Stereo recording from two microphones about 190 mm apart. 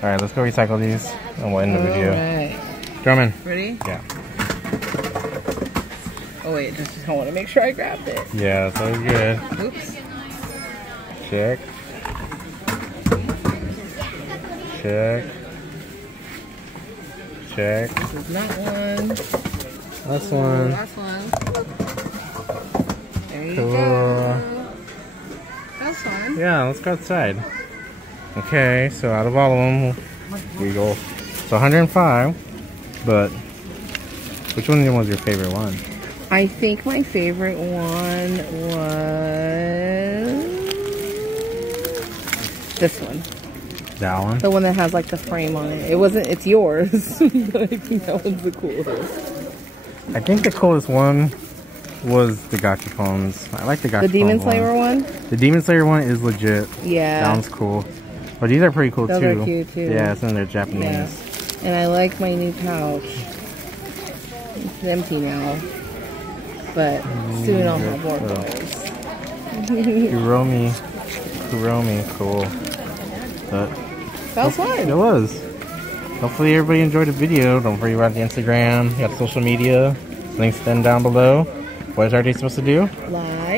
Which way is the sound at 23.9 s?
15° right (ahead or behind).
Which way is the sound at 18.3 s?
60° right (ahead or behind).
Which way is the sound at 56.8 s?
10° right (ahead or behind).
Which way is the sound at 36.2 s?
15° right (ahead or behind).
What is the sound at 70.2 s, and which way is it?
Speech, 5° left (ahead or behind).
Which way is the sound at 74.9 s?
Centre (ahead or behind).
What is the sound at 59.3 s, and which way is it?
Speech, 15° right (ahead or behind).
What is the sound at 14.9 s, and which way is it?
Speech, centre (ahead or behind).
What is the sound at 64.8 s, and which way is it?
Speech, 15° right (ahead or behind).